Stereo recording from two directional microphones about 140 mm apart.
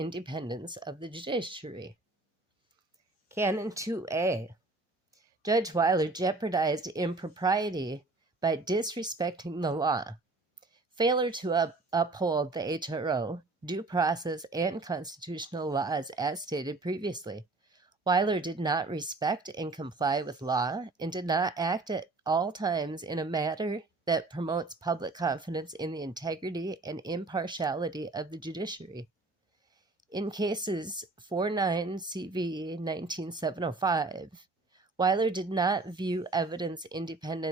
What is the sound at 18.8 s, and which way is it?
Speech, 30° right (ahead or behind).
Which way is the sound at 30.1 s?
30° right (ahead or behind).